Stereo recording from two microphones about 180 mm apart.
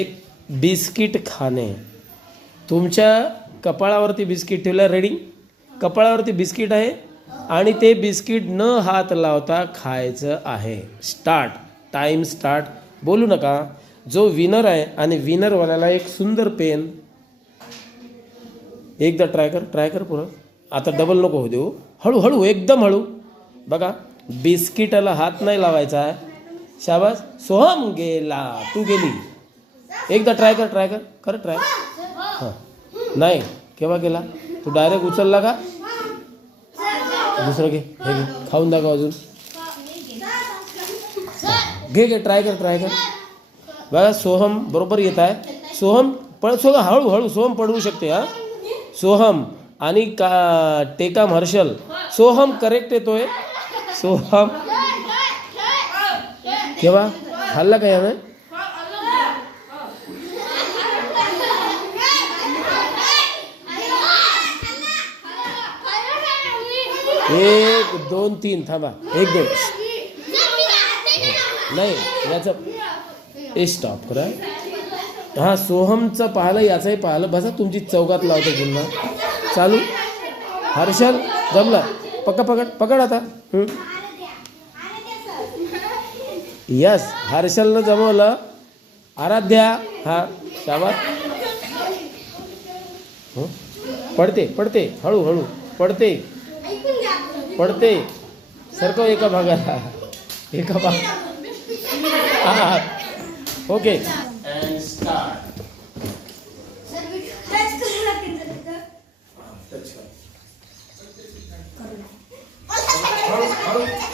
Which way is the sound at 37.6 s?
10° left (ahead or behind).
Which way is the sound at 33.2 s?
5° left (ahead or behind).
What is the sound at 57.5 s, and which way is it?
A woman's voice, 20° left (ahead or behind).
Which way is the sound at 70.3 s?
35° left (ahead or behind).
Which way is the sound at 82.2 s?
15° left (ahead or behind).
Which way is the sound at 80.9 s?
15° left (ahead or behind).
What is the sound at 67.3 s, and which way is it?
A woman's voice, 15° left (ahead or behind).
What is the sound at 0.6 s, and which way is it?
A man's voice, 5° left (ahead or behind).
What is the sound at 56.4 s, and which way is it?
Children playing, 15° left (ahead or behind).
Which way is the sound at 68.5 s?
20° left (ahead or behind).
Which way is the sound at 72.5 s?
30° left (ahead or behind).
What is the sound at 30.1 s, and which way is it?
Speech, 5° left (ahead or behind).